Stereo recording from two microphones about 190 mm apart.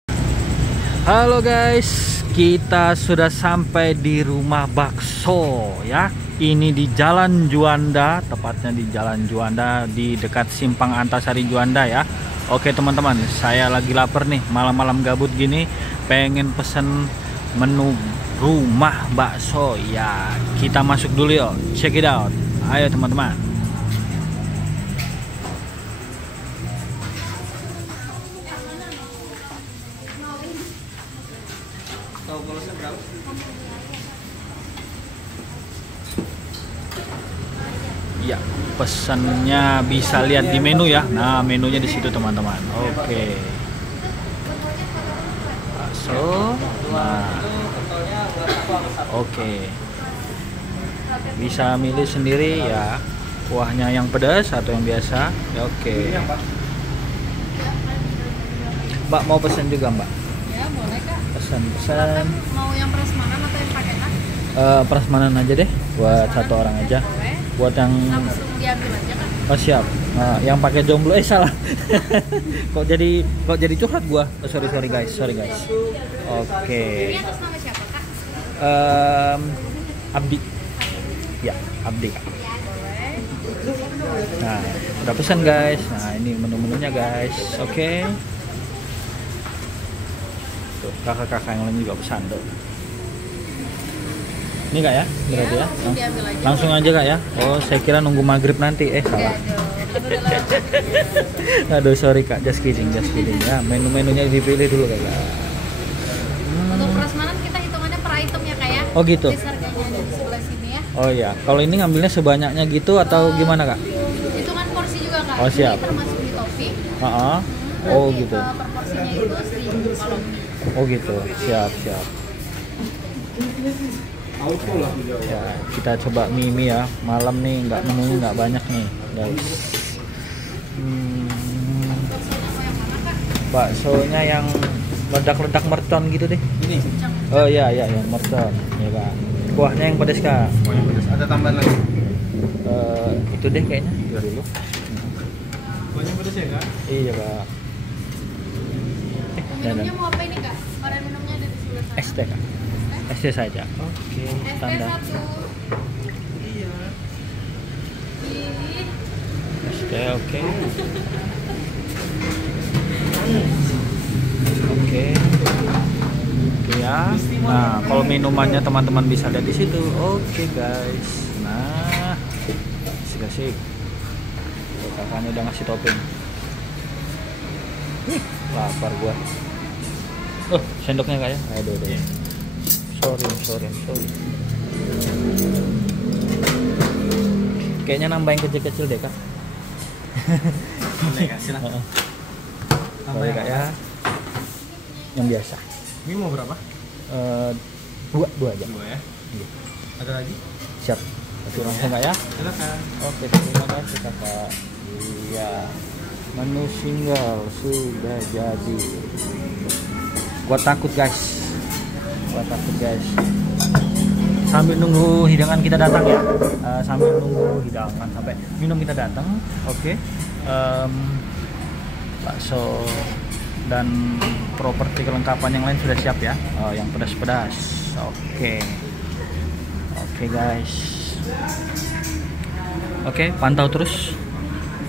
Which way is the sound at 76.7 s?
10° right (ahead or behind).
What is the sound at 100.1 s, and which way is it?
Speech, 5° right (ahead or behind).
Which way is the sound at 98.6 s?
15° right (ahead or behind).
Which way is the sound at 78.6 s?
15° right (ahead or behind).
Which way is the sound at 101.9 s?
25° right (ahead or behind).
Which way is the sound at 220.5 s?
10° left (ahead or behind).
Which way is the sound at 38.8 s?
Centre (ahead or behind).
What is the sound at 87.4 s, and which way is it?
Speech, 5° right (ahead or behind).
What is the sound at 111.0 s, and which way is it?
Speech, 20° right (ahead or behind).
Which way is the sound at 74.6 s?
15° right (ahead or behind).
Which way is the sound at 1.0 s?
Centre (ahead or behind).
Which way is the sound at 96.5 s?
35° right (ahead or behind).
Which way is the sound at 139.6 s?
10° right (ahead or behind).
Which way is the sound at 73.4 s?
20° right (ahead or behind).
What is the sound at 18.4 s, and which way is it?
Speech, centre (ahead or behind).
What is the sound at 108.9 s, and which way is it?
Speech, 25° right (ahead or behind).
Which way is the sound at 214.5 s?
10° right (ahead or behind).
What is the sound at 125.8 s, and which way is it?
Speech, 20° right (ahead or behind).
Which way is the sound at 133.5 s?
15° right (ahead or behind).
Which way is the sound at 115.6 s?
20° right (ahead or behind).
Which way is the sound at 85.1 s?
5° right (ahead or behind).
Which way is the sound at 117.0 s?
25° right (ahead or behind).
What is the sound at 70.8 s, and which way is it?
Speech, 35° right (ahead or behind).